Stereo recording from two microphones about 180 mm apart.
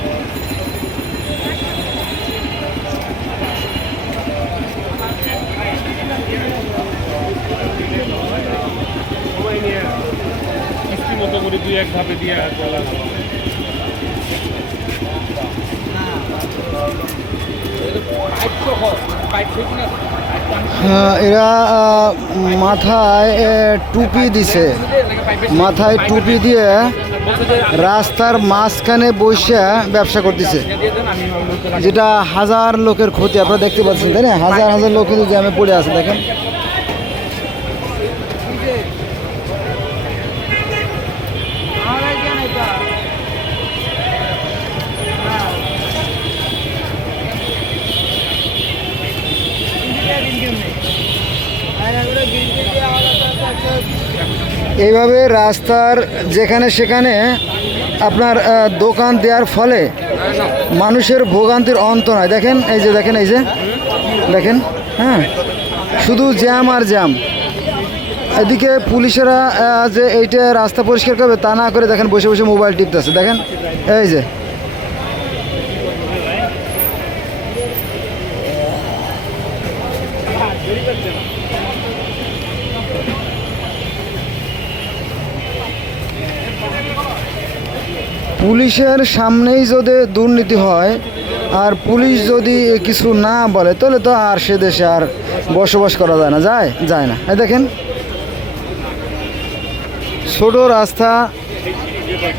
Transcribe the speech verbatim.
কিস্তি মতো করে দুই এক ধাপে দিয়ে চলা এরা মাথায় টুপি দিছে, মাথায় টুপি দিয়ে রাস্তার মাঝখানে বসে ব্যবসা করতেছে, যেটা হাজার লোকের ক্ষতি আপনারা দেখতে পাচ্ছেন, তাই না? হাজার হাজার লোক কিন্তু জ্যামে পড়ে আছে, দেখেন। এইভাবে রাস্তার যেখানে সেখানে আপনার দোকান দেওয়ার ফলে মানুষের ভোগান্তির অন্ত নয়। দেখেন এই যে দেখেন এই যে দেখেন, হ্যাঁ, শুধু জ্যাম আর জ্যাম। এদিকে পুলিশেরা যে এইটা রাস্তা পরিষ্কার করবে তা না করে দেখেন বসে বসে মোবাইল টিপতেছে, দেখেন এই যে। পুলিশের সামনেই যদি দুর্নীতি হয় আর পুলিশ যদি কিছু না বলে তাহলে তো আর সে দেশে আর বসবাস করা যায় না, যায় যায় না। এই দেখেন ছোট রাস্তা,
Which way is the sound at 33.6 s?
30° right (ahead or behind).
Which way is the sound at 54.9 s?
20° right (ahead or behind).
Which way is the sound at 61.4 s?
20° right (ahead or behind).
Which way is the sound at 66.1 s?
20° right (ahead or behind).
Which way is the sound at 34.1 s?
20° right (ahead or behind).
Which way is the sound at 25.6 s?
25° right (ahead or behind).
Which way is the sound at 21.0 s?
15° right (ahead or behind).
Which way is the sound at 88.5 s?
25° right (ahead or behind).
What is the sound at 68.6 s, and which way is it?
Speech, 20° right (ahead or behind).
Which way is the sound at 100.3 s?
10° left (ahead or behind).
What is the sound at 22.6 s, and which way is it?
Speech, 20° right (ahead or behind).